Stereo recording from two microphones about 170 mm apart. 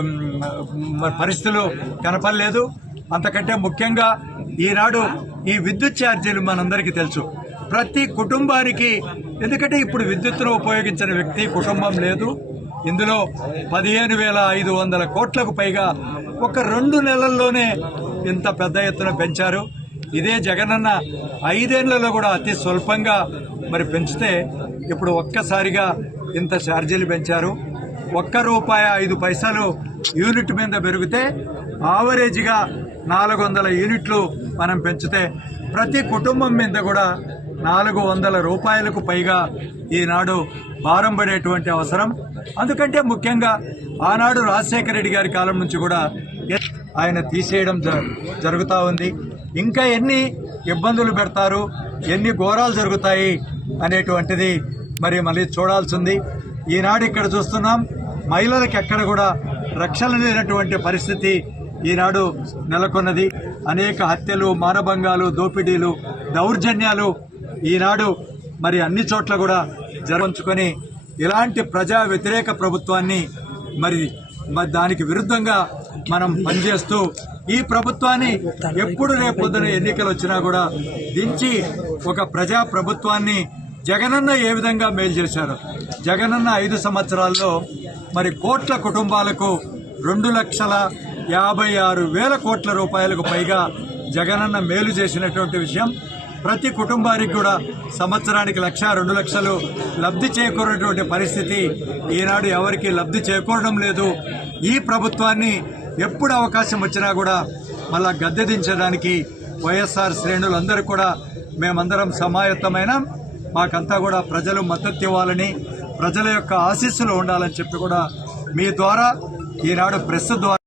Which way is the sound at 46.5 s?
Centre (ahead or behind).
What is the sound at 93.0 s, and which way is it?
A man's voice, 15° left (ahead or behind).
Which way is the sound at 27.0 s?
15° left (ahead or behind).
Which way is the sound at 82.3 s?
5° left (ahead or behind).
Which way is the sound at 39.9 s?
5° left (ahead or behind).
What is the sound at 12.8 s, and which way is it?
A man's voice, 5° left (ahead or behind).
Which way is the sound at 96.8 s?
Centre (ahead or behind).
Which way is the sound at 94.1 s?
5° left (ahead or behind).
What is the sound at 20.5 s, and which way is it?
A man's voice, 5° left (ahead or behind).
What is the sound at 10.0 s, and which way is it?
Speech, 10° left (ahead or behind).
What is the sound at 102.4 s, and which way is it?
A man's voice, 5° left (ahead or behind).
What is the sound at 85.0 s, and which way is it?
A man's voice, 25° left (ahead or behind).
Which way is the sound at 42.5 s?
Centre (ahead or behind).